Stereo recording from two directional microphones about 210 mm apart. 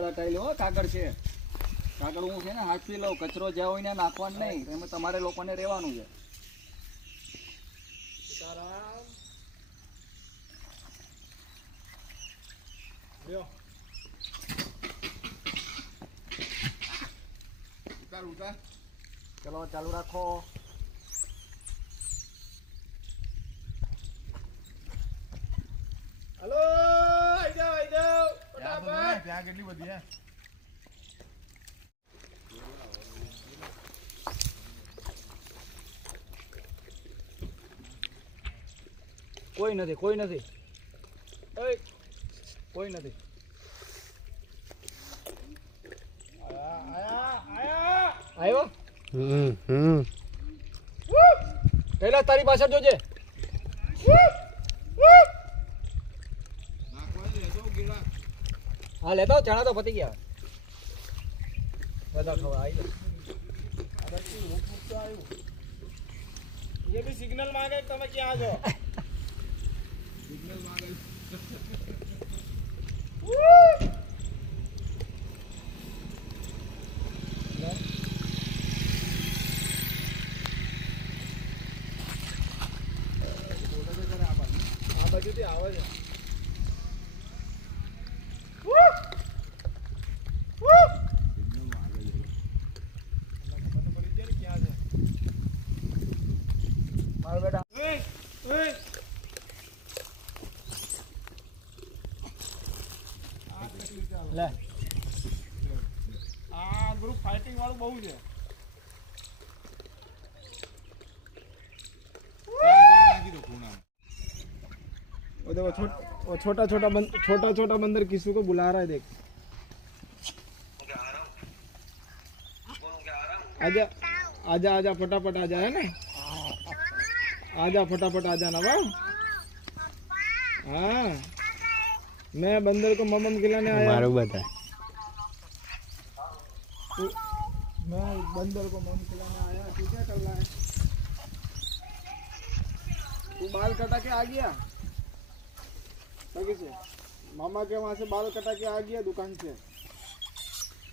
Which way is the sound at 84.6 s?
15° right (ahead or behind).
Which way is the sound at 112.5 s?
35° left (ahead or behind).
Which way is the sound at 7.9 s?
55° right (ahead or behind).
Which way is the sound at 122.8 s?
50° left (ahead or behind).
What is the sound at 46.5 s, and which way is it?
Clip-clop, 40° left (ahead or behind).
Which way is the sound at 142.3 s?
50° right (ahead or behind).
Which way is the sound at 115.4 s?
20° left (ahead or behind).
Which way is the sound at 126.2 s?
Centre (ahead or behind).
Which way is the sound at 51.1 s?
40° left (ahead or behind).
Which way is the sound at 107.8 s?
45° left (ahead or behind).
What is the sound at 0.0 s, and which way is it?
Speech, 25° right (ahead or behind).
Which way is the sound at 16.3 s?
40° right (ahead or behind).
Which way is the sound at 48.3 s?
20° right (ahead or behind).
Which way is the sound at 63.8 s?
5° right (ahead or behind).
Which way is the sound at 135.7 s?
35° left (ahead or behind).